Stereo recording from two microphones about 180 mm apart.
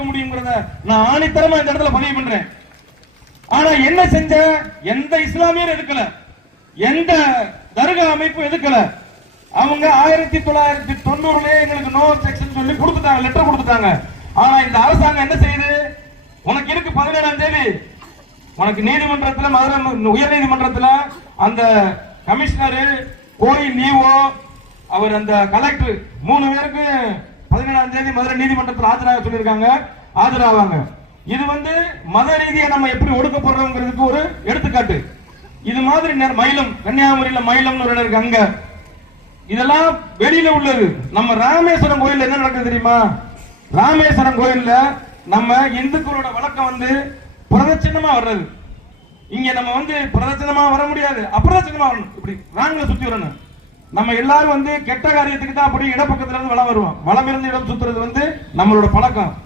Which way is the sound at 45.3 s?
35° left (ahead or behind).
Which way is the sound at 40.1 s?
35° left (ahead or behind).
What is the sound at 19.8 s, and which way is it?
A man's voice, 35° left (ahead or behind).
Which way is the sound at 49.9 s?
35° left (ahead or behind).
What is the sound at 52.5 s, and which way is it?
A man's voice, 40° left (ahead or behind).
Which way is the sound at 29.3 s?
40° left (ahead or behind).